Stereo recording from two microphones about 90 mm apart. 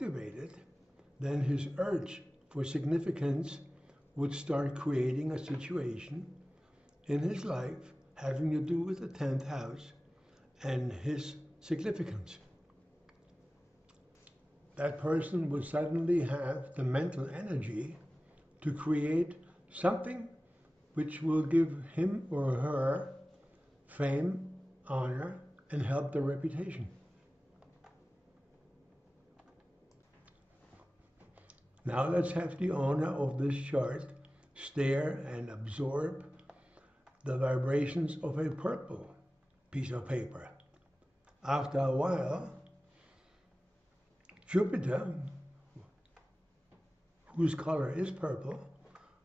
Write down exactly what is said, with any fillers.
activated, then his urge for significance would start creating a situation in his life having to do with the tenth house and his significance. That person would suddenly have the mental energy to create something which will give him or her fame, honor, and help their reputation. Now let's have the owner of this chart stare and absorb the vibrations of a purple piece of paper. After a while, Jupiter, whose color is purple,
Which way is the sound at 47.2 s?
15° right (ahead or behind).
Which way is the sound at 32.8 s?
10° right (ahead or behind).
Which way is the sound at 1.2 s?
10° right (ahead or behind).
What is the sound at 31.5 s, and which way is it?
Speech, 15° right (ahead or behind).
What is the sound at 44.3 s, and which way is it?
Speech, 10° right (ahead or behind).